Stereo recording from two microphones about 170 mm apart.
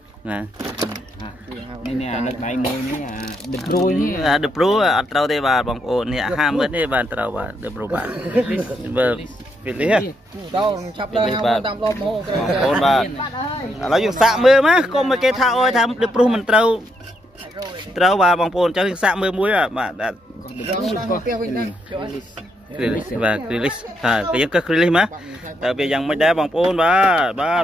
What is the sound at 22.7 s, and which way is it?
Speech, 5° right (ahead or behind).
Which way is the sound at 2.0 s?
40° left (ahead or behind).